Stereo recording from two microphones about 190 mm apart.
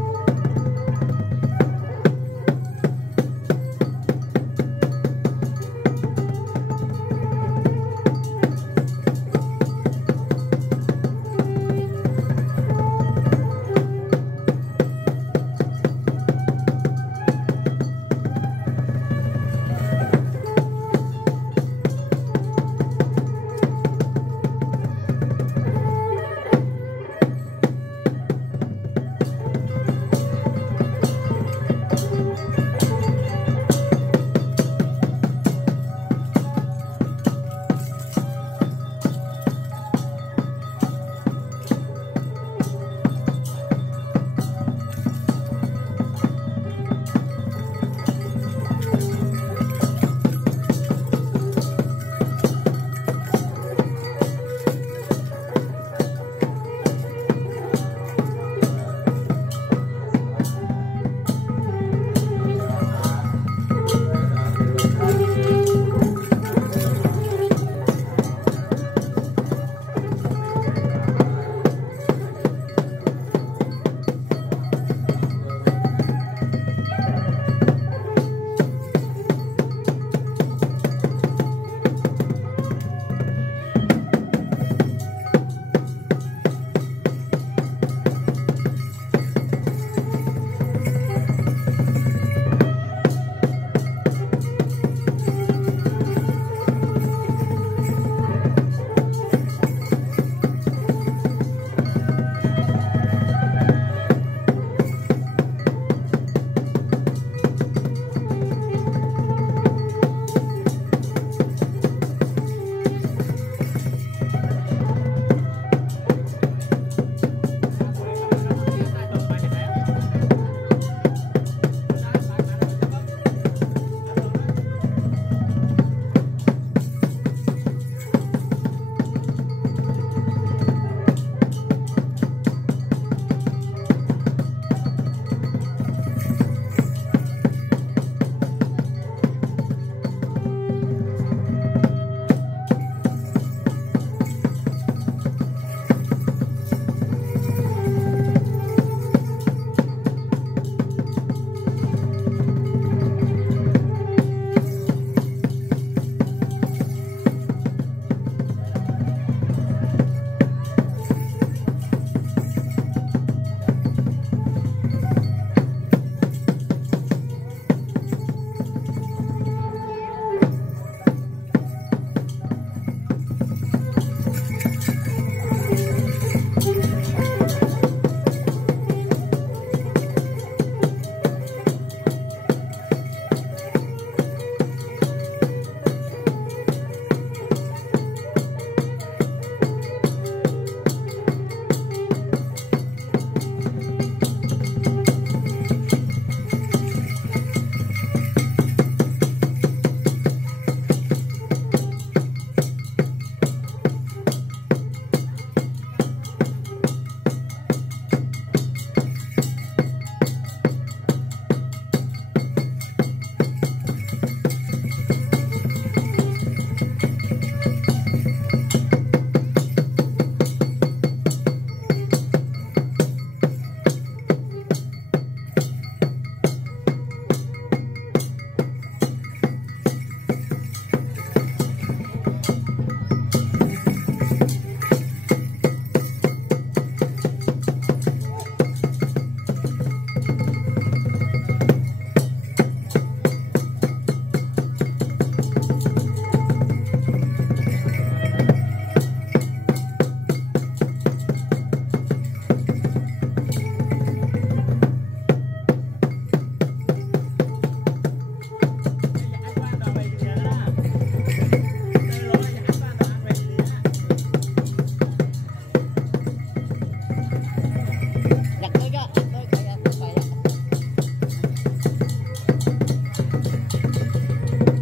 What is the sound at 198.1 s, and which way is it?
Music, 60° left (ahead or behind).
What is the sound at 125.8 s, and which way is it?
Music, 55° left (ahead or behind).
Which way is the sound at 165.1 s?
55° left (ahead or behind).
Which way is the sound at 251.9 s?
65° left (ahead or behind).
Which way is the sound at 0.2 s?
65° left (ahead or behind).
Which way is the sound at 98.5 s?
65° left (ahead or behind).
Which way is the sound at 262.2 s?
55° left (ahead or behind).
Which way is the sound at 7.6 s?
65° left (ahead or behind).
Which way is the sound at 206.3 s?
60° left (ahead or behind).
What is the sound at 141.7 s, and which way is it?
Music, 55° left (ahead or behind).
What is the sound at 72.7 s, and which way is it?
Music, 30° left (ahead or behind).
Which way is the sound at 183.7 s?
65° left (ahead or behind).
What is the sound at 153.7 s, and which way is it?
Music, 55° left (ahead or behind).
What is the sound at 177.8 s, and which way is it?
Music, 40° left (ahead or behind).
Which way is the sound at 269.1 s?
60° left (ahead or behind).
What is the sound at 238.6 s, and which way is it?
Music, 60° left (ahead or behind).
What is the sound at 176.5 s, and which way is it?
Music, 60° left (ahead or behind).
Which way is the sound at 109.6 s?
65° left (ahead or behind).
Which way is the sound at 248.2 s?
50° left (ahead or behind).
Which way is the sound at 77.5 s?
60° left (ahead or behind).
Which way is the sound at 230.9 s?
55° left (ahead or behind).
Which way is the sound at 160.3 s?
55° left (ahead or behind).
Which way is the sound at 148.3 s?
55° left (ahead or behind).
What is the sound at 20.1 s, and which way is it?
Music, 65° left (ahead or behind).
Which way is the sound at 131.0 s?
50° left (ahead or behind).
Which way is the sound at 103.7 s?
65° left (ahead or behind).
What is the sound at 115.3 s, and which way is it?
Music, 55° left (ahead or behind).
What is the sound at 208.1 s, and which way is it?
Music, 60° left (ahead or behind).